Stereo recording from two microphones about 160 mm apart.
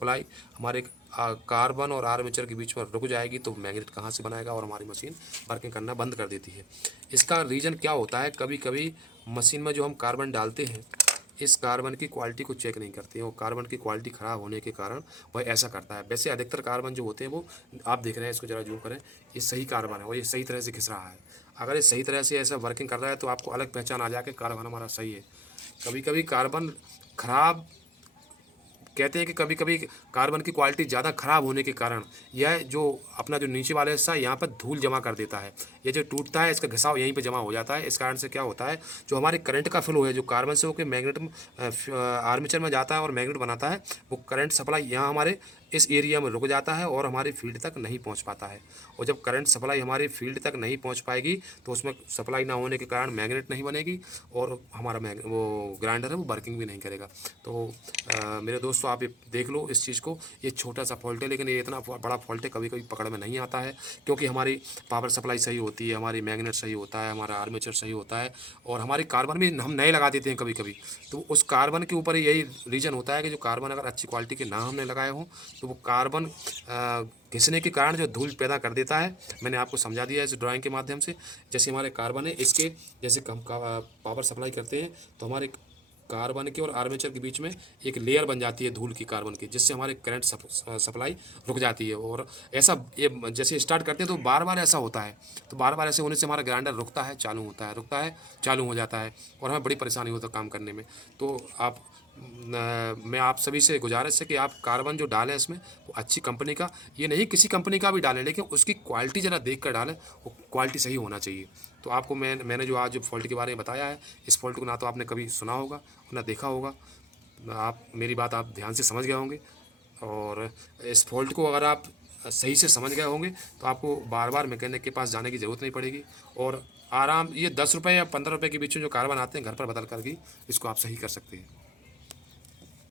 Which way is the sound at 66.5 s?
20° right (ahead or behind).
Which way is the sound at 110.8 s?
20° right (ahead or behind).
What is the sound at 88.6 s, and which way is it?
Speech, 35° right (ahead or behind).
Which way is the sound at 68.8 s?
25° right (ahead or behind).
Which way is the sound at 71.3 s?
25° right (ahead or behind).